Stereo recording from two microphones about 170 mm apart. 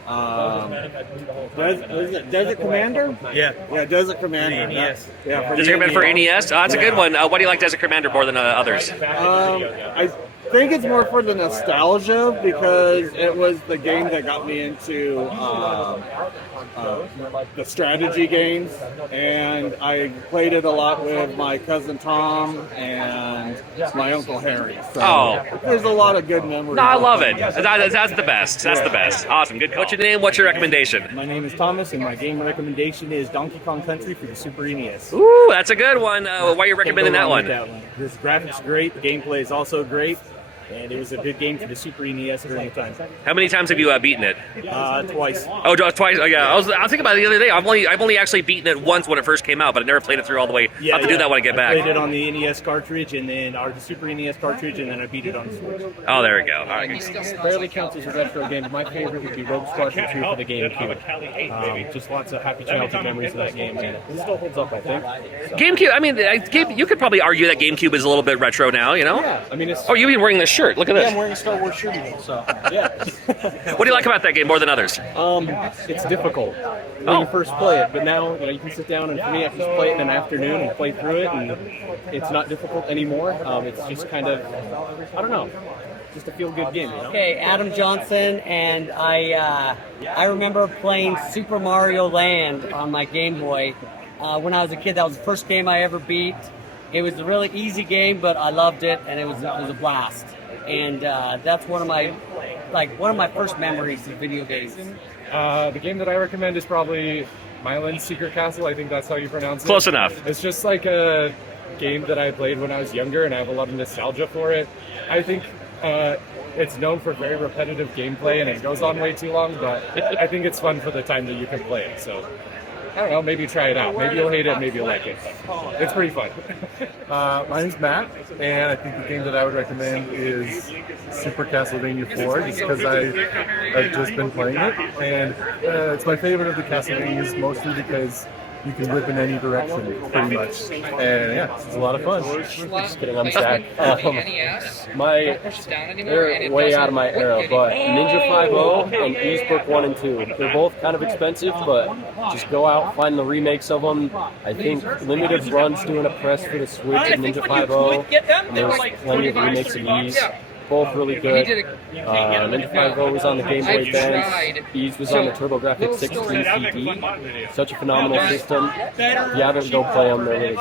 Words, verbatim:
Um, Des- Desert, Desert Commander? Yeah. Yeah, Desert Commander. N E S. Yeah, for Desert Commander for N E S? Oh, that's yeah. a good one. Uh, why do you like Desert Commander more than uh, others? Um, I think it's more for the nostalgia because it was the game that got me into um, uh, the strategy games, and I played it a lot with my cousin Tom and my Uncle Harry. So oh. There's a lot of good memories. No, I love it. That, that's the best. That's yeah. the best. Awesome. Good call. What's your name? What's your recommendation? My name is Thomas, and my game recommendation is Donkey Kong Country for the Super N E S. Ooh, that's a good one. Uh, why are you recommending that one? that one? This graphics great. The gameplay is also great. And it was a good game for the Super N E S during the time. How many times have you uh, beaten it? Uh, twice. Oh, twice. Oh, yeah. I was, I was thinking about it the other day. I've only, I've only actually beaten it once when it first came out, but I never played it through all the way. Yeah, I'll have to yeah. do that when I get back. I played it on the N E S cartridge, and then or the Super N E S cartridge, and then I beat it on the Switch. Oh, there we go. All right. Barely counts as a retro game. My favorite would be Rogue Squadron two for the GameCube. Um, just lots of happy childhood memories of that game, and it still holds up, I think. So. GameCube. I mean, I, game, you could probably argue that GameCube is a little bit retro now. You know? Yeah. I mean, it's. Oh, you've been wearing this shirt. Look at this. Yeah, I'm wearing Star Wars shooting, so yeah. What do you like about that game more than others? Um, it's difficult when oh. you first play it, but now you know you can sit down and for me I can just play it in an afternoon and play through it, and it's not difficult anymore. Um, it's just kind of I don't know, just a feel-good game. You know? Okay, Adam Johnson, and I uh, I remember playing Super Mario Land on my Game Boy uh, when I was a kid. That was the first game I ever beat. It was a really easy game, but I loved it, and it was it was a blast. And uh, that's one of my, like one of my first memories of video games. Uh, the game that I recommend is probably Myland's Secret Castle. I think that's how you pronounce it. Close enough. It's just like a game that I played when I was younger, and I have a lot of nostalgia for it. I think uh, it's known for very repetitive gameplay, and it goes on way too long, but I think it's fun for the time that you can play it. So. I don't know, maybe try it out. Maybe you'll hate it, maybe you'll like it. It's pretty fun. uh, my name's Matt, and I think the game that I would recommend is Super Castlevania four, just because I've just been playing it. And uh, it's my favorite of the Castlevanias, mostly because you can whip in any direction, pretty much. And yeah, it's a lot of fun. Just kidding, I'm sad. Um, my, they're way out of my era, but Ninja five oh and Eastbrook one and two, they're both kind of expensive, but just go out, find the remakes of them. I think Limited Run's doing a press for the Switch and Ninja five oh, and there's plenty of remakes of these. Both really good. Uh, Ninja five oh was on the Game Boy Advance. Ys was on the TurboGrafx sixteen C D. Such a phenomenal system. If you haven't, go play them. They're really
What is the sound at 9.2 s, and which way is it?
Speech, 40° left (ahead or behind).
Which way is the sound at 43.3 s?
5° left (ahead or behind).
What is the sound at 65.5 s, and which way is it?
Speech, centre (ahead or behind).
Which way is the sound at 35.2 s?
5° left (ahead or behind).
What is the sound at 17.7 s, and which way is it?
Speech, 35° left (ahead or behind).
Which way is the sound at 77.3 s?
40° left (ahead or behind).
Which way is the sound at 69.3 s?
35° left (ahead or behind).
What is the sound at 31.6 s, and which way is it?
Speech, 40° left (ahead or behind).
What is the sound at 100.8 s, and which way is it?
Speech, 35° left (ahead or behind).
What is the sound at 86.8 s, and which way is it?
Speech, 40° left (ahead or behind).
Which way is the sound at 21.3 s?
35° left (ahead or behind).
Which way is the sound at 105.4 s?
40° left (ahead or behind).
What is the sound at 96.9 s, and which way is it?
Speech, 35° left (ahead or behind).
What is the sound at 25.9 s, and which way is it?
Speech, 40° left (ahead or behind).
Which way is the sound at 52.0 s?
40° left (ahead or behind).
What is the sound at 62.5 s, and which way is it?
A man's voice, 40° left (ahead or behind).